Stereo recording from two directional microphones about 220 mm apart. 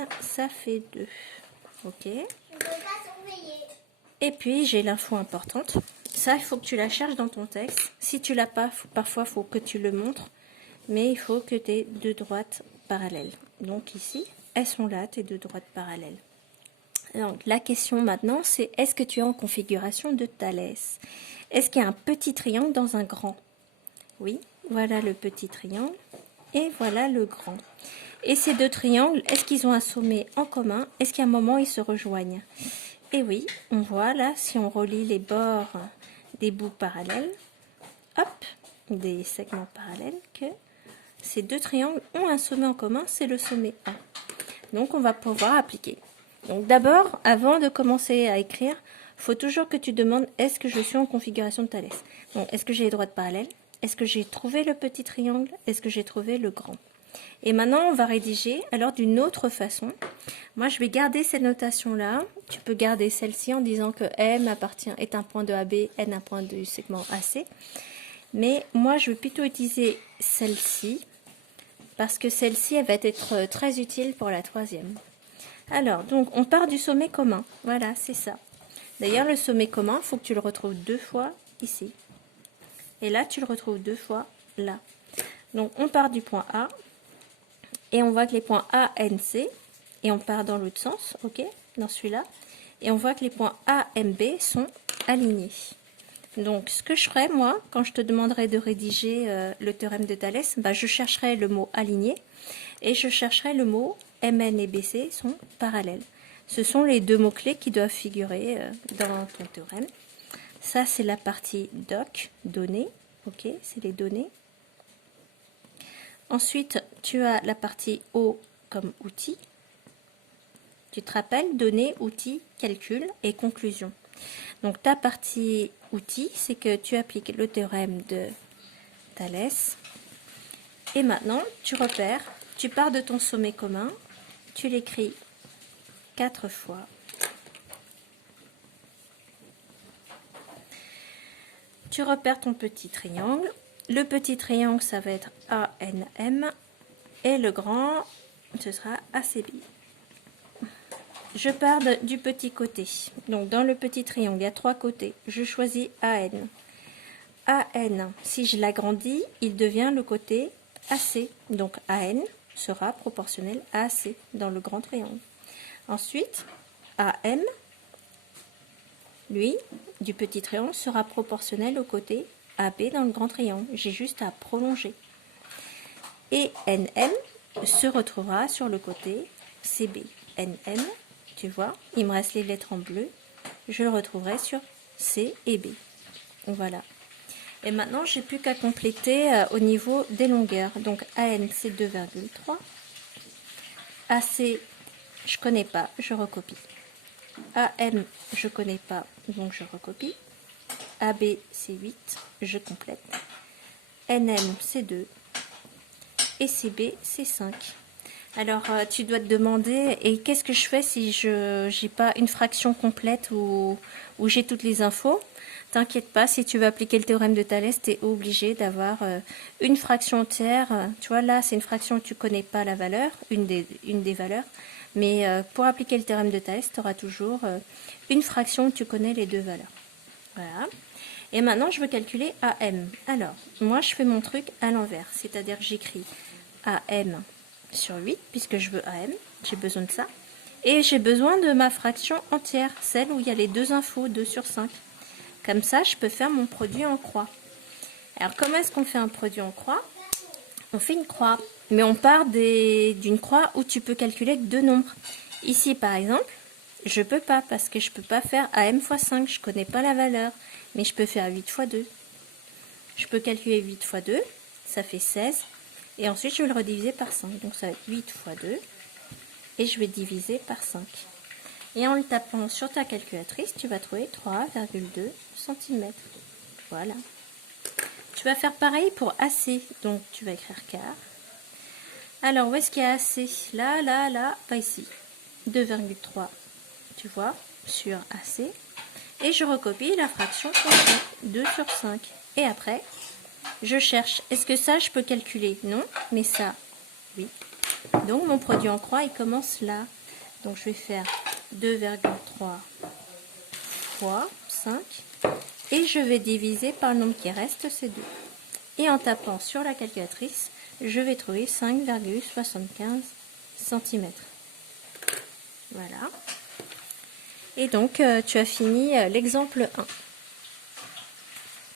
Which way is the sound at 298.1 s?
45° right (ahead or behind).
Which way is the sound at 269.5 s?
40° right (ahead or behind).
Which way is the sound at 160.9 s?
40° right (ahead or behind).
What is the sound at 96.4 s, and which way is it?
Speech, 45° right (ahead or behind).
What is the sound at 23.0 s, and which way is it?
Speech, 40° right (ahead or behind).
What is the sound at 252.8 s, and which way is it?
Speech, 45° right (ahead or behind).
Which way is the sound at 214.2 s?
45° right (ahead or behind).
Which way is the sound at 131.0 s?
45° right (ahead or behind).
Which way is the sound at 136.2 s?
45° right (ahead or behind).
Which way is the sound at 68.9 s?
40° right (ahead or behind).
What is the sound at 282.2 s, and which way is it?
Speech, 50° right (ahead or behind).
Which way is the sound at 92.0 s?
40° right (ahead or behind).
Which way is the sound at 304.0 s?
40° right (ahead or behind).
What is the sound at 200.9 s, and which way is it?
Speech, 40° right (ahead or behind).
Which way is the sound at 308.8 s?
45° right (ahead or behind).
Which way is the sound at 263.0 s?
45° right (ahead or behind).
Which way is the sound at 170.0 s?
40° right (ahead or behind).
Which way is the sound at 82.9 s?
45° right (ahead or behind).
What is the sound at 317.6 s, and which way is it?
Speech, 45° right (ahead or behind).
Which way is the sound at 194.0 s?
45° right (ahead or behind).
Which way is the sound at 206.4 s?
45° right (ahead or behind).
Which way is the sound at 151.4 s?
45° right (ahead or behind).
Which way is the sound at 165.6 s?
40° right (ahead or behind).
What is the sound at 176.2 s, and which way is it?
Speech, 45° right (ahead or behind).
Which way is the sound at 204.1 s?
45° right (ahead or behind).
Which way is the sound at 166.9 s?
40° right (ahead or behind).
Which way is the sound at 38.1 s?
40° right (ahead or behind).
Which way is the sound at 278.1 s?
50° right (ahead or behind).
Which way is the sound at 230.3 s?
50° right (ahead or behind).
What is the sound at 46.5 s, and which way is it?
Speech, 40° right (ahead or behind).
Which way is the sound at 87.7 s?
40° right (ahead or behind).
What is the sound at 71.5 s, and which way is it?
Speech, 45° right (ahead or behind).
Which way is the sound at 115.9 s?
45° right (ahead or behind).